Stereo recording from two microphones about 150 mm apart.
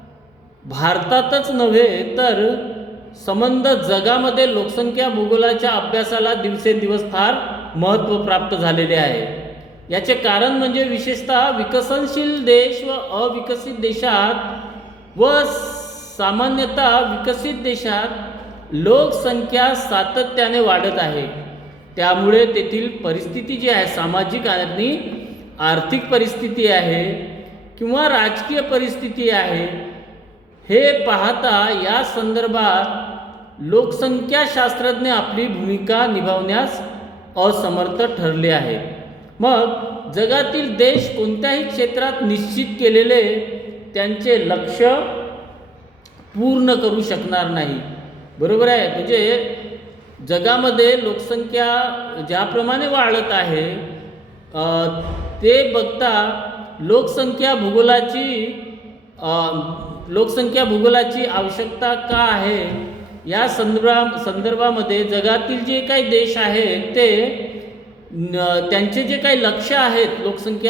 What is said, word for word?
भारतातच नव्हे तर संबंध जगामध्ये लोकसंख्या भूगोलाच्या अभ्यासाला दिवसेंदिवस फार महत्त्व प्राप्त झालेले आहे. याचे कारण म्हणजे विशेषतः विकसनशील देश व अविकसित देशात व सामान्यतः विकसित देशात लोकसंख्या सातत्याने वाढत आहे. त्यामुळे तेथील परिस्थिती जी आहे, सामाजिक आणि आर्थिक परिस्थिती आहे किंवा राजकीय परिस्थिती आहे, हे पाहता या संदर्भात लोकसंख्या शास्त्रज्ञ आपली भूमिका निभावण्यास असमर्थ ठरले आहे. मग जगातील देश कोणत्याही क्षेत्रात निश्चित केलेले त्यांचे लक्ष्य पूर्ण करू शकणार नाही. बरोबर आहे. म्हणजे जगामध्ये लोकसंख्या ज्याप्रमाणे वाढत आहे ते बघता लोकसंख्या भूगोलाची लोकसंख्या भूगोलाची आवश्यकता का आहे या संदर्भा संदर्भामध्ये जगातील जे काही देश आहेत ते त्यांचे जे काही लक्ष्य आहेत लोकसंख्या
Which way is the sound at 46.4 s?
25° left (ahead or behind).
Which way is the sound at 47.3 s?
25° left (ahead or behind).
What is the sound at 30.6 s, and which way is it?
Speech, 20° left (ahead or behind).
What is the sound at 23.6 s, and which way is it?
Speech, 20° left (ahead or behind).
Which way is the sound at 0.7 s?
20° left (ahead or behind).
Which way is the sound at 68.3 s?
20° left (ahead or behind).